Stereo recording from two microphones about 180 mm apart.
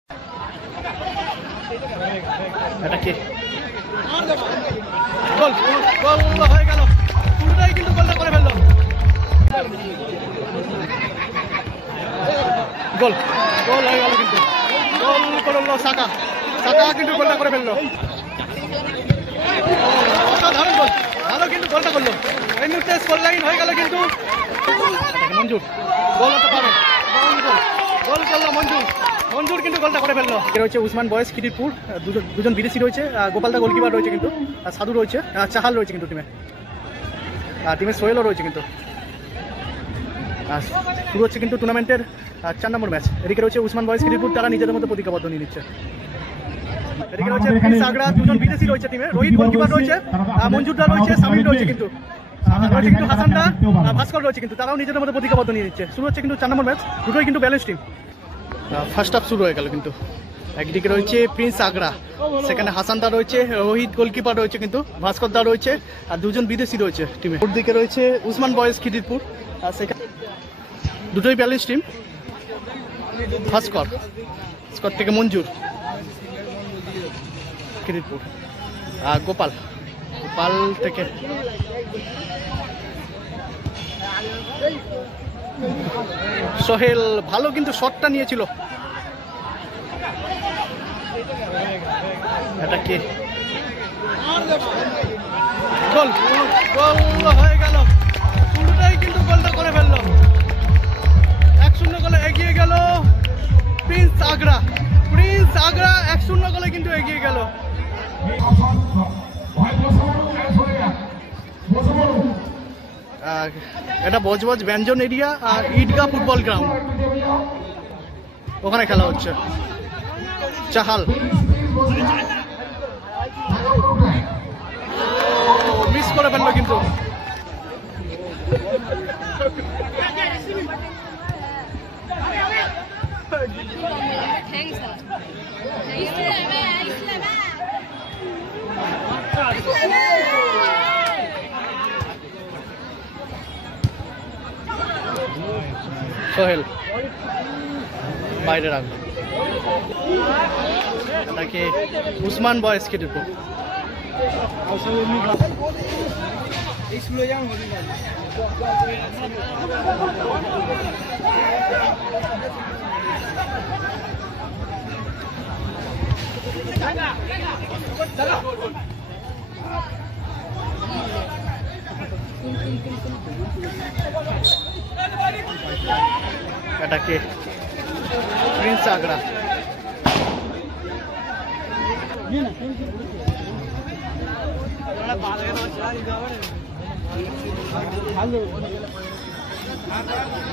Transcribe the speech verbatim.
এটা কি গোল গোল হয়ে গেল পুরোটাই কিন্তু গোলটা করে ফেললো গোল গোল হয়ে গেল কিন্তু গোল করলো সাকা সাকা কিন্তু গোলটা করে ফেললো অসাধারণ গোল ভালো কিন্তু গোলটা করলো এই মুহূর্তে স্কোর লাইন হয়ে গেল কিন্তু মঞ্জুর গোল হতে পারে গোল করলো মঞ্জুর মঞ্জুর কিন্তু গোলটা করে ফেললো রয়েছে উসমান বয়েস খিদিরপুর দুজন দুজন বিদেশি রয়েছে গোপালদা গোলকিপার রয়েছে কিন্তু সাধু রয়েছে চাহাল রয়েছে কিন্তু টিমে টিমে সোহেলও রয়েছে কিন্তু শুরু হচ্ছে কিন্তু টুর্নামেন্টের চার নম্বর ম্যাচ এদিকে রয়েছে উসমান বয়েস খিদিরপুর তারা নিজেদের মতো প্রতিজ্ঞাবদ্ধ নিয়ে নিচ্ছে এদিকে রয়েছে সাগরা দুজন বিদেশি রয়েছে টিমে রোহিত গোলকিপার রয়েছে মঞ্জুরদা রয়েছে সামিল রয়েছে কিন্তু রয়েছে কিন্তু হাসানদা ভাস্কর রয়েছে কিন্তু তারাও নিজেদের মতো প্রতিজ্ঞাবদ্ধ নিয়ে নিচ্ছে শুরু হচ্ছে কিন্তু চার নম্বর ম্যাচ দুটোই কিন্তু ব্যালেন্স টিম ফার্স্ট হাফ শুরু হয়ে গেল কিন্তু একদিকে রয়েছে প্রিন্স আগ্রা সেখানে হাসানদা রয়েছে রোহিত গোলকিপার রয়েছে কিন্তু ভাস্কর দা রয়েছে আর দুজন বিদেশি রয়েছে টিমে ওর দিকে রয়েছে উসমান বয়েস খিদিরপুর আর সেখানে দুটোই ব্যালেন্স টিম ভাস্কর স্কর থেকে মঞ্জুর খিদিরপুর আর গোপাল গোপাল থেকে সোহেল ভালো কিন্তু শটটা নিয়েছিল এটা কি গোল গোল হয়ে গেল পুরোটাই কিন্তু গোলটা করে ফেললো এক শূন্য গোলে এগিয়ে গেল প্রিন্স আগ্রা প্রিন্স আগ্রা এক শূন্য গোলে কিন্তু এগিয়ে গেল এটা বজবজ ব্যঞ্জন এরিয়া আর ঈদগাহ ফুটবল গ্রাউন্ড ওখানে খেলা হচ্ছে চাহাল মিস করে ফেললো কিন্তু সোহেল বাইরে রাখবে এটাকে উসমান বয়েস খিদিরপুর এটাকে প্রিন্স আগ্রা ভালো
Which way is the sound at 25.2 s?
5° right (ahead or behind).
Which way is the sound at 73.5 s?
Centre (ahead or behind).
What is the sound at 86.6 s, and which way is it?
Speech, centre (ahead or behind).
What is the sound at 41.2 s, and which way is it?
Speech, 5° left (ahead or behind).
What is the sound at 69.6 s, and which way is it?
Speech, 20° left (ahead or behind).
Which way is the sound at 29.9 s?
Centre (ahead or behind).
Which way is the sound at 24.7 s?
15° left (ahead or behind).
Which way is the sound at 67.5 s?
20° left (ahead or behind).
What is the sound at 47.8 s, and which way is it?
Speech, 15° left (ahead or behind).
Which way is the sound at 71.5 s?
5° left (ahead or behind).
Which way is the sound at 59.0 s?
5° left (ahead or behind).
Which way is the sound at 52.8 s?
10° left (ahead or behind).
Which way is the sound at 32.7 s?
5° left (ahead or behind).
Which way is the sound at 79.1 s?
Centre (ahead or behind).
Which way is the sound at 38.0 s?
10° left (ahead or behind).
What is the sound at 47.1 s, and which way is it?
Speech, 5° left (ahead or behind).